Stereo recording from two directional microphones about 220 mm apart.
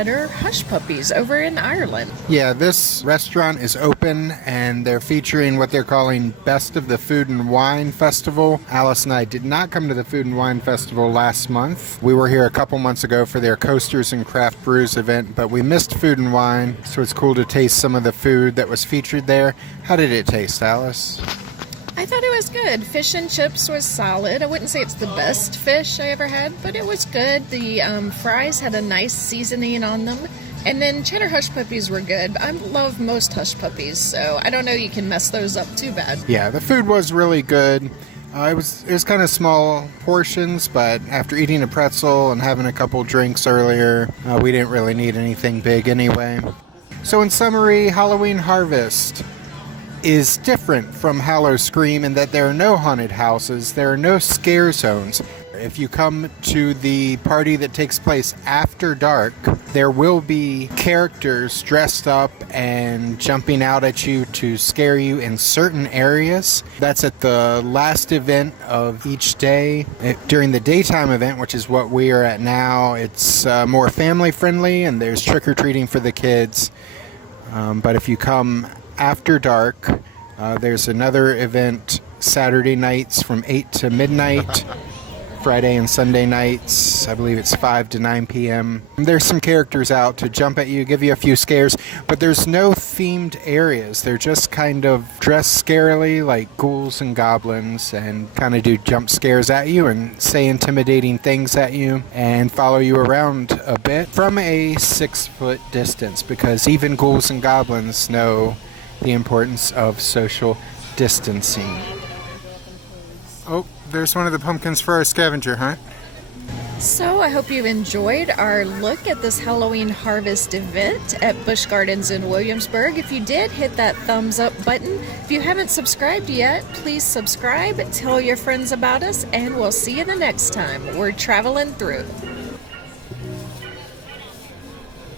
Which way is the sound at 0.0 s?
55° right (ahead or behind).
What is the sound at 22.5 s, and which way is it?
A woman's voice, 50° right (ahead or behind).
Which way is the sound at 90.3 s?
50° right (ahead or behind).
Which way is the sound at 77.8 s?
45° right (ahead or behind).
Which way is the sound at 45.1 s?
50° right (ahead or behind).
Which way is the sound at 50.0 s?
50° right (ahead or behind).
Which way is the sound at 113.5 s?
10° left (ahead or behind).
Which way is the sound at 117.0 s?
50° right (ahead or behind).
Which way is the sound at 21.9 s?
50° right (ahead or behind).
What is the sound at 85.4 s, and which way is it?
Speech, 40° right (ahead or behind).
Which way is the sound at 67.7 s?
45° right (ahead or behind).